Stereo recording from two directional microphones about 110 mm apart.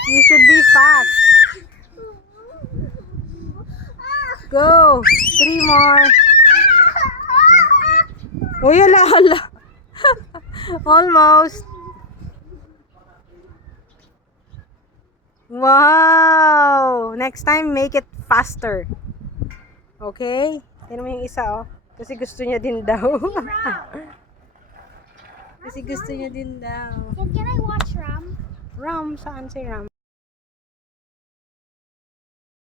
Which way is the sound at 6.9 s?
85° left.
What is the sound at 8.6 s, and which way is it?
Speech, 90° left.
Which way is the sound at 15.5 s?
30° left (ahead or behind).